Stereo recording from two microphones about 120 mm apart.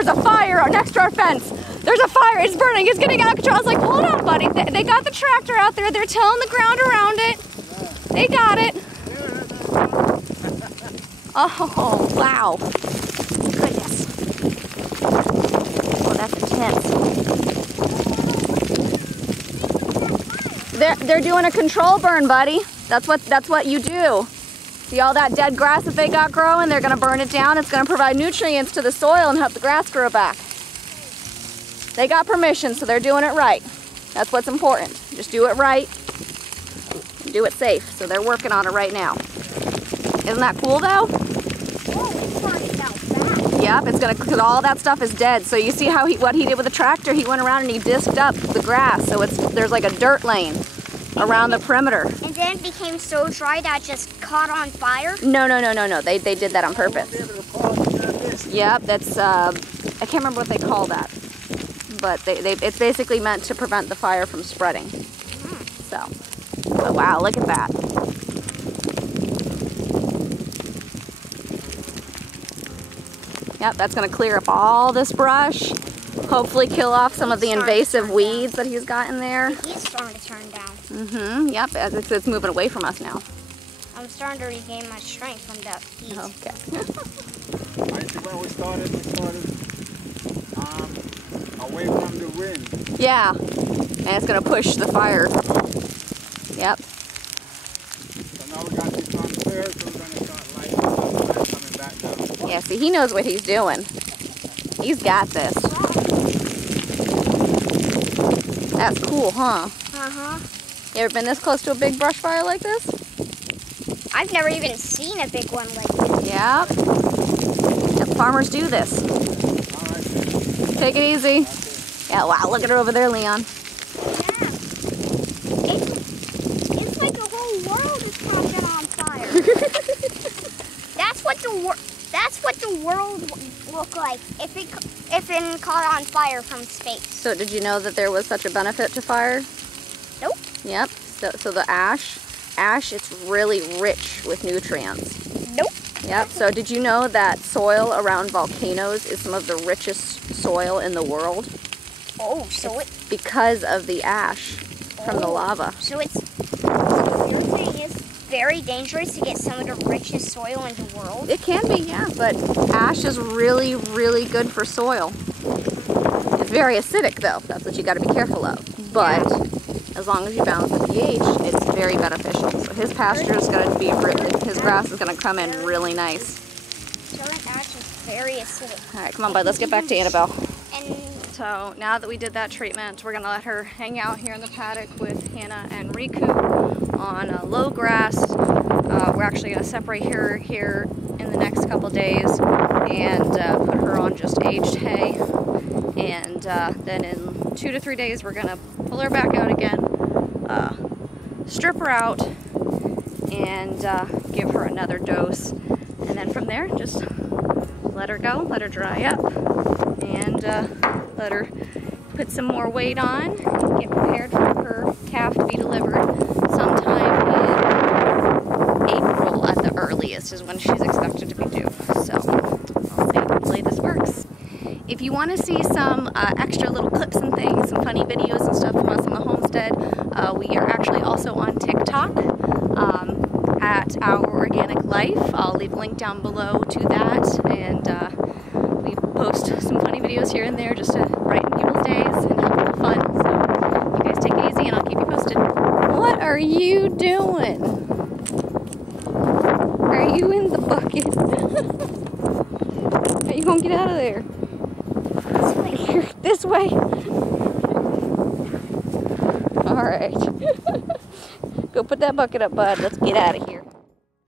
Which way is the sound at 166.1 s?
20° right (ahead or behind).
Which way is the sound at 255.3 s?
10° right (ahead or behind).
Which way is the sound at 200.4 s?
Centre (ahead or behind).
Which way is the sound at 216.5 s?
Centre (ahead or behind).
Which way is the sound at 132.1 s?
Centre (ahead or behind).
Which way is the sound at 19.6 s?
25° right (ahead or behind).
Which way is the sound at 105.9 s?
5° right (ahead or behind).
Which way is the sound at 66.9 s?
10° right (ahead or behind).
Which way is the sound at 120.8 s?
30° right (ahead or behind).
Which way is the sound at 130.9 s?
5° right (ahead or behind).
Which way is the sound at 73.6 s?
20° right (ahead or behind).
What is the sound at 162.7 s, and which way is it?
Speech, 10° right (ahead or behind).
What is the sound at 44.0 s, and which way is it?
Speech, 15° right (ahead or behind).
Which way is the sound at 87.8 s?
10° right (ahead or behind).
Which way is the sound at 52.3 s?
10° left (ahead or behind).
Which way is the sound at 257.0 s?
5° left (ahead or behind).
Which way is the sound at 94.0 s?
40° right (ahead or behind).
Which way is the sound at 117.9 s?
5° right (ahead or behind).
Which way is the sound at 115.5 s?
30° left (ahead or behind).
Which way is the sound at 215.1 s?
5° left (ahead or behind).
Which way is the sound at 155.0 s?
Centre (ahead or behind).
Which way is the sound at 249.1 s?
30° right (ahead or behind).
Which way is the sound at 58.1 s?
20° right (ahead or behind).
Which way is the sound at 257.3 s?
25° left (ahead or behind).